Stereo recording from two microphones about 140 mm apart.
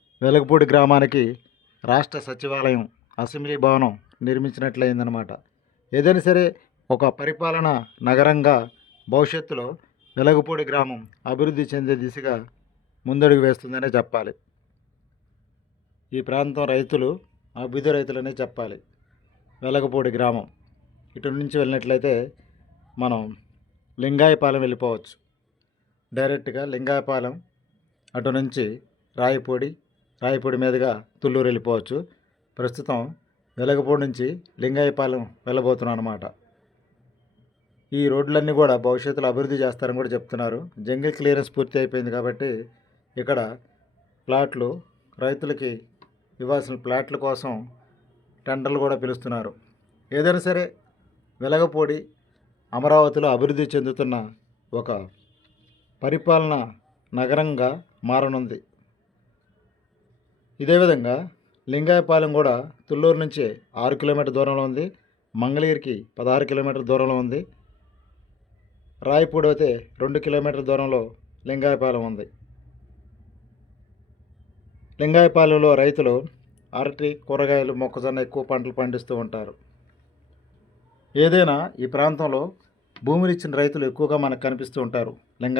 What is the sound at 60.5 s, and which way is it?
Speech, 45° left (ahead or behind).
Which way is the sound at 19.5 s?
50° left (ahead or behind).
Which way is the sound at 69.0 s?
55° left (ahead or behind).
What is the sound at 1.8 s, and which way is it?
Speech, 90° left.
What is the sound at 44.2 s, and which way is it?
Speech, 35° left (ahead or behind).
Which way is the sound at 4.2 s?
90° left.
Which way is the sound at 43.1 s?
25° left (ahead or behind).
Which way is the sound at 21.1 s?
35° left (ahead or behind).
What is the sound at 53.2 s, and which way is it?
A man's voice, 45° left (ahead or behind).